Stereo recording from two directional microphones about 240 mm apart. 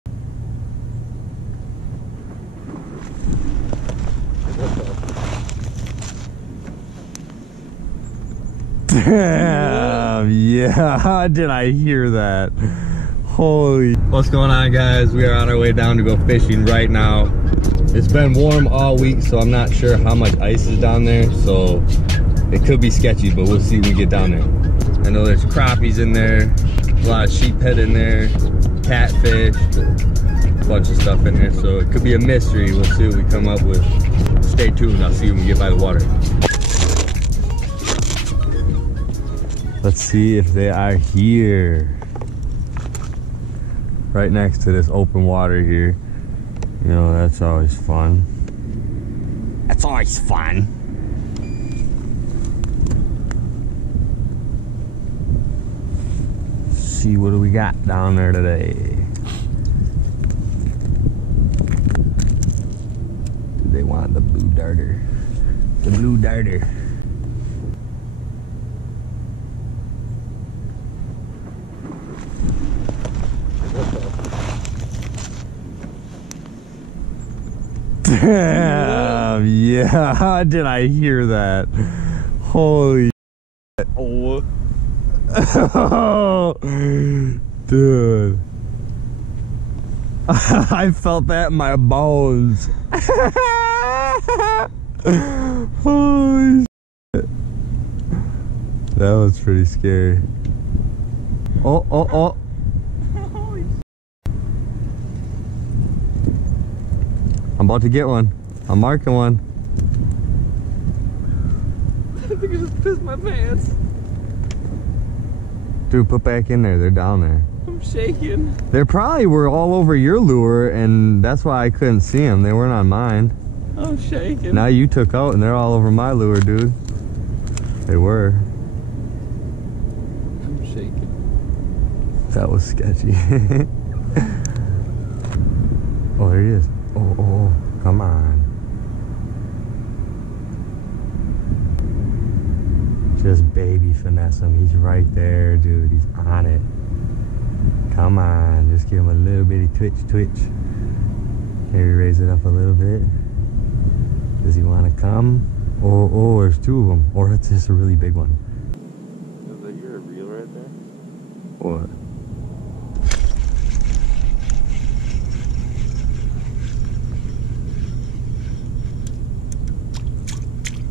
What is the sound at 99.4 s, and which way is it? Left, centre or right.
Speech, centre.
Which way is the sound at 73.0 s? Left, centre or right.
Centre.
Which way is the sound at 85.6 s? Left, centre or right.
Centre.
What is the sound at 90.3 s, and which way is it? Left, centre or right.
Speech, centre.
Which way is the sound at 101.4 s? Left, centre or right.
Centre.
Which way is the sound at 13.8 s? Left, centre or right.
Centre.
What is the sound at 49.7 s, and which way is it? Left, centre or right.
Speech, centre.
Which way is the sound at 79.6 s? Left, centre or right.
Centre.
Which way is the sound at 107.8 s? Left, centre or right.
Centre.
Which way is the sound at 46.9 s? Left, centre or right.
Centre.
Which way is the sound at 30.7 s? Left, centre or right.
Centre.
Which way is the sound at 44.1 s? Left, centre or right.
Centre.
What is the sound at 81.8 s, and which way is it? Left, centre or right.
Vehicle, centre.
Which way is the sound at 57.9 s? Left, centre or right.
Centre.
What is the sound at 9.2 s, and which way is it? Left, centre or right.
Speech, centre.